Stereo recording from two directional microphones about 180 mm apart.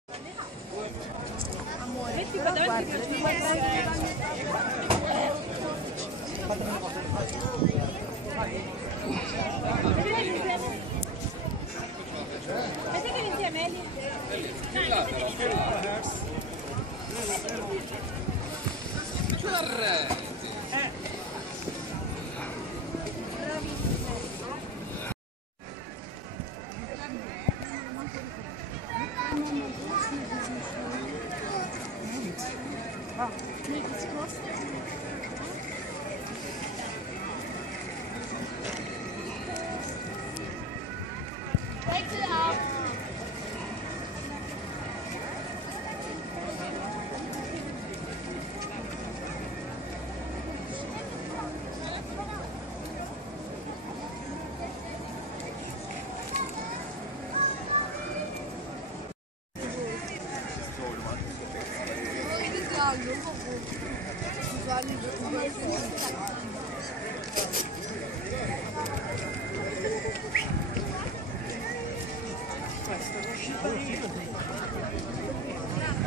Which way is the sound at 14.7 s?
40° right (ahead or behind).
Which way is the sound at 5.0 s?
40° right (ahead or behind).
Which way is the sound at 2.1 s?
40° right (ahead or behind).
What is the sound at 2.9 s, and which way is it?
Speech, 35° right (ahead or behind).